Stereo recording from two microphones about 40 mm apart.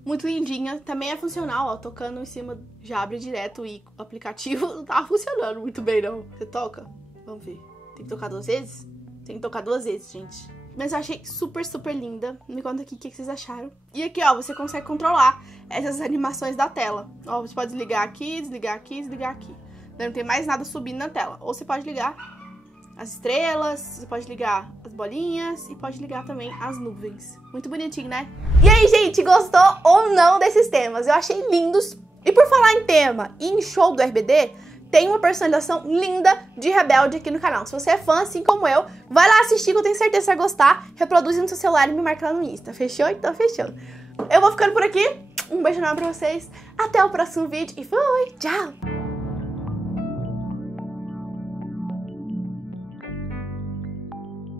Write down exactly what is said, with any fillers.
Muito lindinha. Também é funcional, ó. Tocando em cima, já abre direto e o aplicativo não tava funcionando muito bem, não. Você toca? Vamos ver. Tem que tocar duas vezes? Tem que tocar duas vezes, gente. Mas eu achei super, super linda. Me conta aqui o que vocês acharam. E aqui, ó, você consegue controlar essas animações da tela. Ó, você pode desligar aqui, desligar aqui, desligar aqui. Não tem mais nada subindo na tela. Ou você pode ligar as estrelas, você pode ligar as bolinhas e pode ligar também as nuvens. Muito bonitinho, né? E aí, gente, gostou ou não desses temas? Eu achei lindos. E por falar em tema e em show do R B D, tem uma personalização linda de Rebelde aqui no canal. Se você é fã, assim como eu, vai lá assistir que eu tenho certeza que você vai gostar. Reproduz no seu celular e me marca lá no Insta. Fechou? Então fechou. Eu vou ficando por aqui. Um beijo enorme pra vocês. Até o próximo vídeo e fui! Tchau!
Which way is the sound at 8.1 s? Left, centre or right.
Centre.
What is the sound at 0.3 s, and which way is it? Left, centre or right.
A woman's voice, centre.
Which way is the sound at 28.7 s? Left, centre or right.
Centre.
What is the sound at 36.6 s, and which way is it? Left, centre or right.
A woman's voice, centre.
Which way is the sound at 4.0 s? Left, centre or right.
Centre.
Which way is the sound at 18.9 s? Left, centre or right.
Left.